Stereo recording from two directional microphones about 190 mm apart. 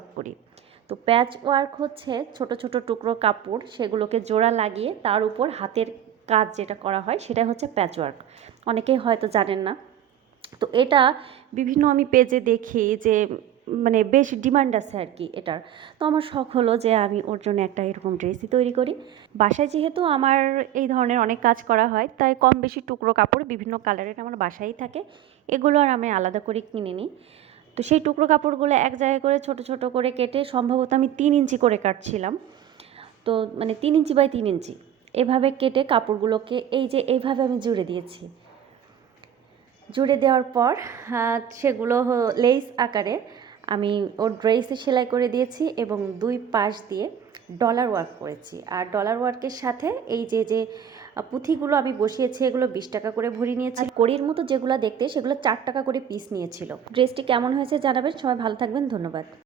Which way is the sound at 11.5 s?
45° right (ahead or behind).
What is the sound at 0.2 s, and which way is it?
A woman's voice, 40° right (ahead or behind).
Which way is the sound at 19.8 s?
30° right (ahead or behind).